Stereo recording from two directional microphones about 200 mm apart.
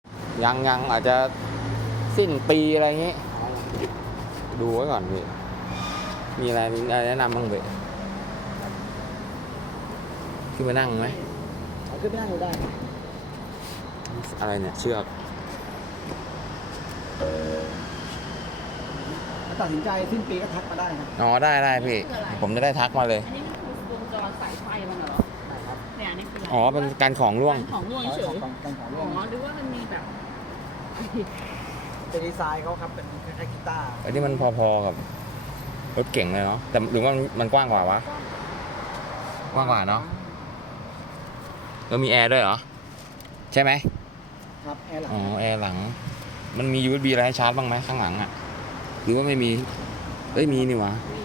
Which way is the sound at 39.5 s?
50° right (ahead or behind).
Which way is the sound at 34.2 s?
45° right (ahead or behind).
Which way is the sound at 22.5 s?
35° right (ahead or behind).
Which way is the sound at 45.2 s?
45° right (ahead or behind).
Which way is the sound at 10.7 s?
40° right (ahead or behind).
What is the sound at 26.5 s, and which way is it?
Speech, 35° right (ahead or behind).